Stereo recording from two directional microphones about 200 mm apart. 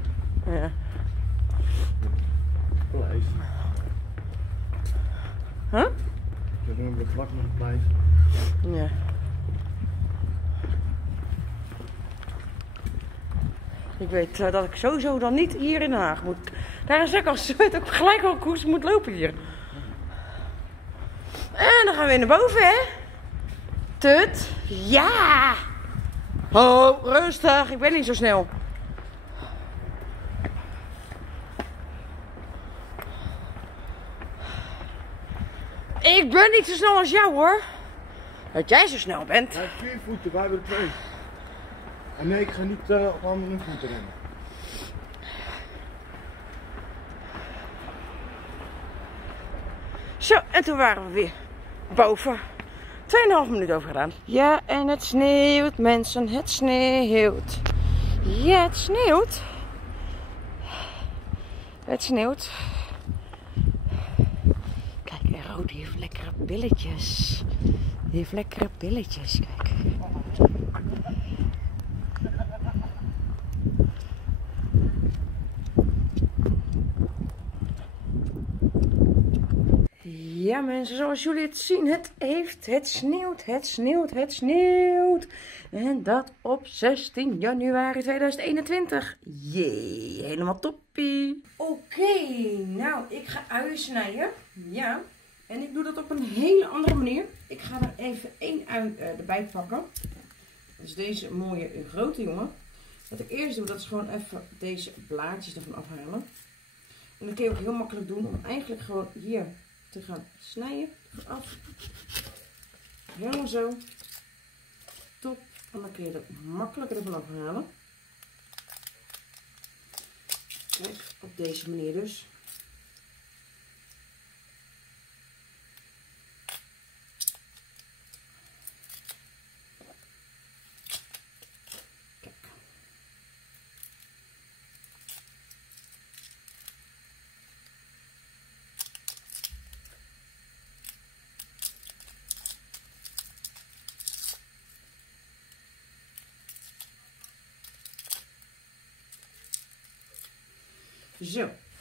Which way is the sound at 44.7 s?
20° right (ahead or behind).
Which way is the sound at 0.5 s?
5° right (ahead or behind).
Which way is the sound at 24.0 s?
15° right (ahead or behind).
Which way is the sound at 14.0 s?
15° right (ahead or behind).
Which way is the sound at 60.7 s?
5° right (ahead or behind).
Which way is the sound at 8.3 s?
15° right (ahead or behind).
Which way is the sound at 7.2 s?
40° left (ahead or behind).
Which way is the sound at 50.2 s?
15° right (ahead or behind).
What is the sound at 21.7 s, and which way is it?
A woman's voice, 20° right (ahead or behind).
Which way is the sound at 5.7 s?
15° right (ahead or behind).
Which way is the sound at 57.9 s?
25° left (ahead or behind).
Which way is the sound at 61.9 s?
5° right (ahead or behind).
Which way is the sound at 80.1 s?
5° right (ahead or behind).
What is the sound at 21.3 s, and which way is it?
Gasp, 15° right (ahead or behind).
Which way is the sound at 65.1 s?
Centre (ahead or behind).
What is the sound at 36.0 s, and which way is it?
A man's voice, 25° right (ahead or behind).